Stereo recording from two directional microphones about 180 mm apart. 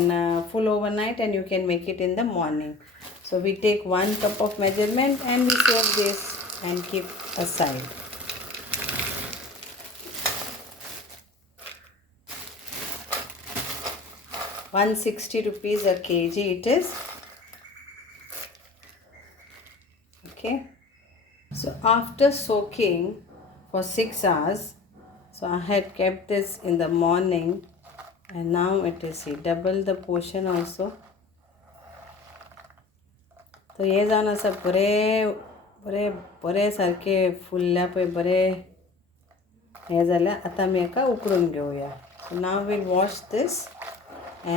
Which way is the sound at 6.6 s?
35° left (ahead or behind).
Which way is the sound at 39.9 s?
30° left (ahead or behind).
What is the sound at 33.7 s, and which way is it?
Speech, 35° left (ahead or behind).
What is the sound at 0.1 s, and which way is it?
Speech, 30° left (ahead or behind).